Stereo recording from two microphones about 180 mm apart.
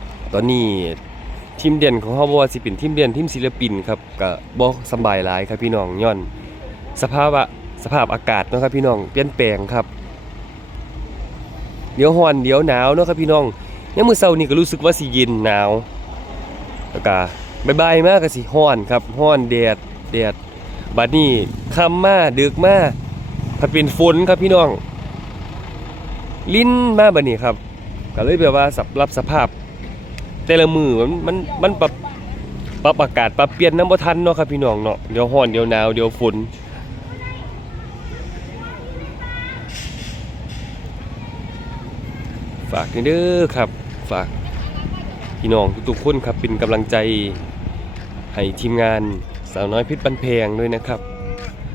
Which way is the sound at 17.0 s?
15° right (ahead or behind).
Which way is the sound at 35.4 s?
Centre (ahead or behind).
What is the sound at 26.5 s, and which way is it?
Speech, 15° right (ahead or behind).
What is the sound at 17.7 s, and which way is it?
Speech, 15° right (ahead or behind).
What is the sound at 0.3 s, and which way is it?
Speech, 15° right (ahead or behind).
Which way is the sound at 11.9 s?
15° right (ahead or behind).